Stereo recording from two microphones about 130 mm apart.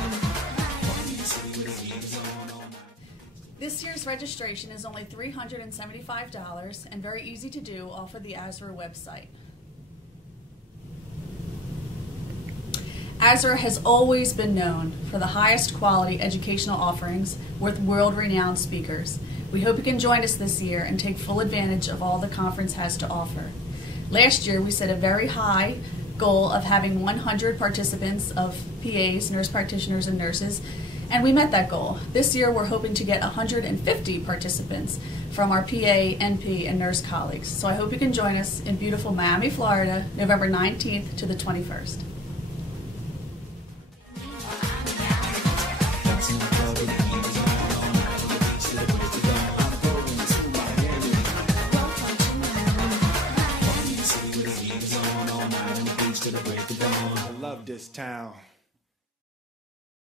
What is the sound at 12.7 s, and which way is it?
A woman's voice, 40° left (ahead or behind).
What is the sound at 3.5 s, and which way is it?
A woman's voice, 45° left (ahead or behind).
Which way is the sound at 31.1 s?
35° left (ahead or behind).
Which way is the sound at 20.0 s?
40° left (ahead or behind).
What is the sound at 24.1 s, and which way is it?
A woman's voice, 35° left (ahead or behind).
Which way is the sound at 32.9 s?
35° left (ahead or behind).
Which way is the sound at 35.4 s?
35° left (ahead or behind).